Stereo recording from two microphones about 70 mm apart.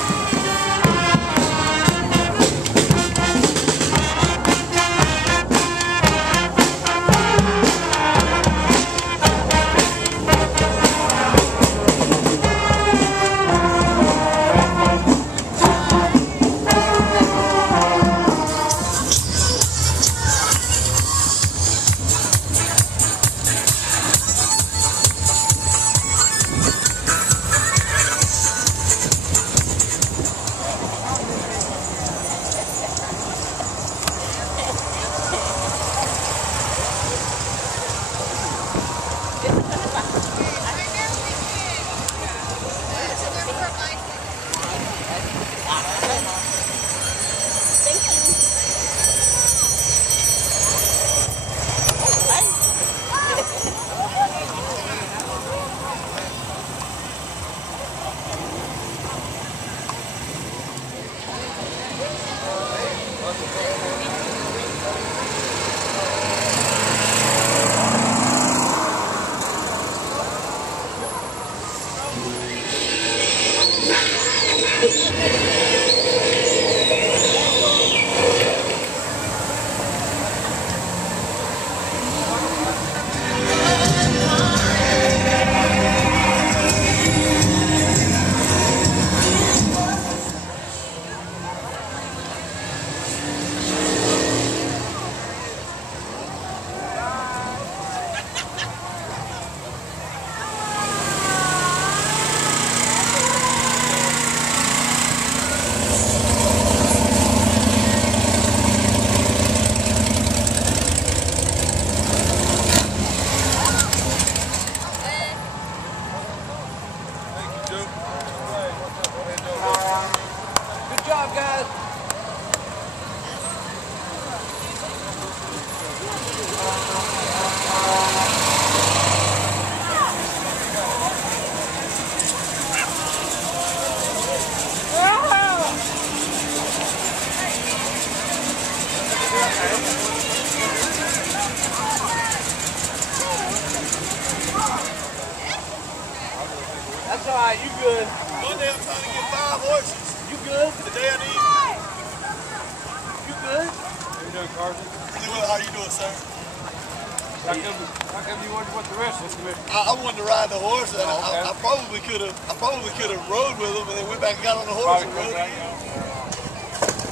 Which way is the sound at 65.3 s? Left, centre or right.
Centre.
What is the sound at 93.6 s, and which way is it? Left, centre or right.
Vehicle, left.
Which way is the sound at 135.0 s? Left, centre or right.
Left.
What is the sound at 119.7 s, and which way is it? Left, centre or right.
Music, centre.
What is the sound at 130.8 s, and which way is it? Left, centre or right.
Vehicle, right.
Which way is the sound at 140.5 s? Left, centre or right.
Centre.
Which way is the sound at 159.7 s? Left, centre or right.
Centre.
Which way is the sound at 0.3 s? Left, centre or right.
Right.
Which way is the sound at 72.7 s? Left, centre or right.
Left.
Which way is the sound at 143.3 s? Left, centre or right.
Centre.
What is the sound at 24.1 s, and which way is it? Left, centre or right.
Music, left.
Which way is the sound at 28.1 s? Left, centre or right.
Centre.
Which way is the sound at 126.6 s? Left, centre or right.
Centre.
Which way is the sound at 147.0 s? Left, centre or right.
Right.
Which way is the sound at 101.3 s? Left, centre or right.
Centre.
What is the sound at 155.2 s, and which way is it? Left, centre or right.
Speech, centre.